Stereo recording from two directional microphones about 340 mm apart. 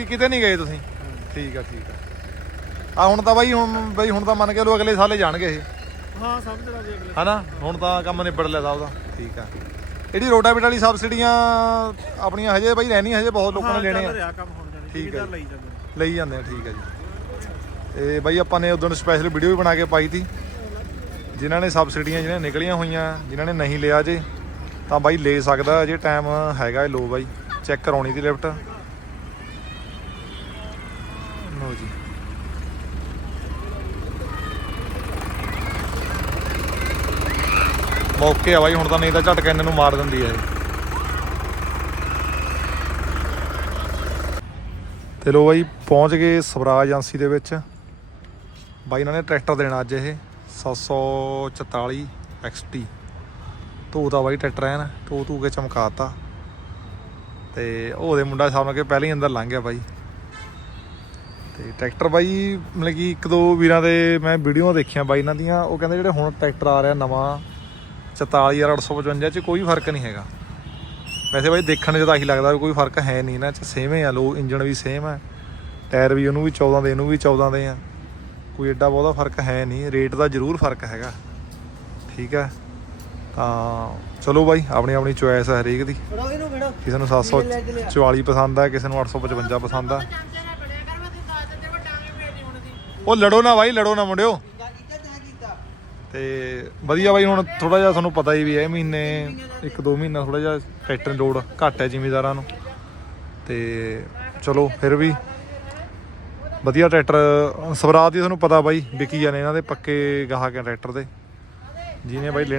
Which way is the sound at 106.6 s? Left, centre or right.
Centre.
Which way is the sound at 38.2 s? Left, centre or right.
Centre.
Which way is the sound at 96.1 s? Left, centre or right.
Centre.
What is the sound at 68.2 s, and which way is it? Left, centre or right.
Speech, centre.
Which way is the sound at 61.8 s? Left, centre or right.
Centre.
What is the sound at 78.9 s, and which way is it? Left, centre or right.
A man's voice, right.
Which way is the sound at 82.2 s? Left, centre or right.
Centre.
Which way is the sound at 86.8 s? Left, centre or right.
Centre.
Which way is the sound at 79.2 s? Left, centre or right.
Centre.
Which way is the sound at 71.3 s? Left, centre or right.
Centre.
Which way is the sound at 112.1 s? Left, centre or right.
Centre.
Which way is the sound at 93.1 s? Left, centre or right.
Centre.